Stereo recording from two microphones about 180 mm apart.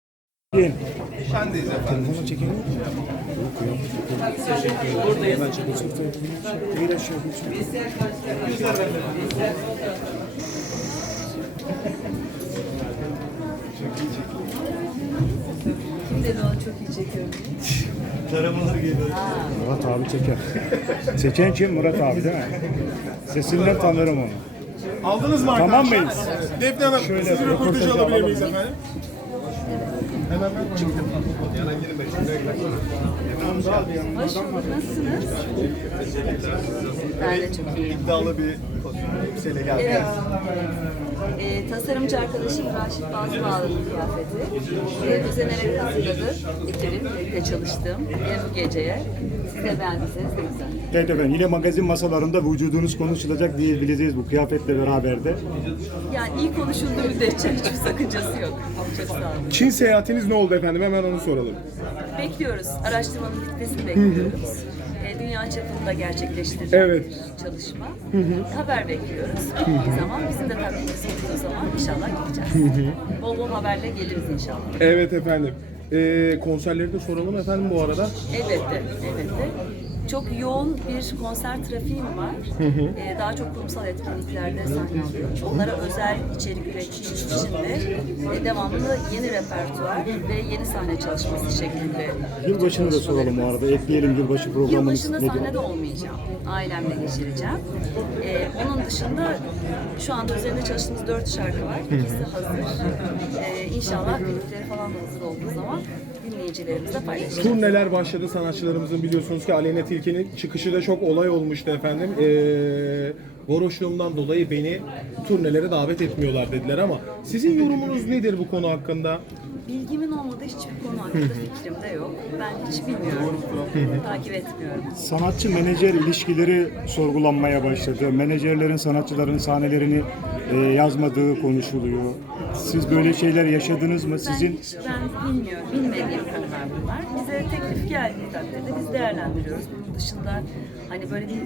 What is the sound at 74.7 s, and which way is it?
A man's voice, 55° right (ahead or behind).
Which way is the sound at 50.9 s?
40° left (ahead or behind).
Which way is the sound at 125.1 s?
50° left (ahead or behind).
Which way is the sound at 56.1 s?
5° left (ahead or behind).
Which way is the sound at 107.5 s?
60° right (ahead or behind).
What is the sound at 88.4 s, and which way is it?
Speech, 15° left (ahead or behind).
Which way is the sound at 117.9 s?
65° right (ahead or behind).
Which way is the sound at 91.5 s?
5° left (ahead or behind).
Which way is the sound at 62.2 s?
10° left (ahead or behind).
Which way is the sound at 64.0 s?
60° right (ahead or behind).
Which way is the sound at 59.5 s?
70° right (ahead or behind).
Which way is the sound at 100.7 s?
5° left (ahead or behind).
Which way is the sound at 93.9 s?
45° left (ahead or behind).